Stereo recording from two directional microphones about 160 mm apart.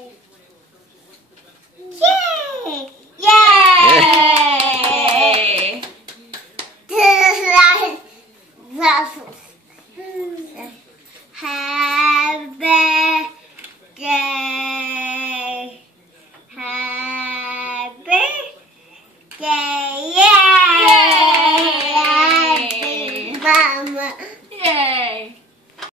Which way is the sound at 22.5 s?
40° right (ahead or behind).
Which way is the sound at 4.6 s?
35° right (ahead or behind).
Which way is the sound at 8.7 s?
5° right (ahead or behind).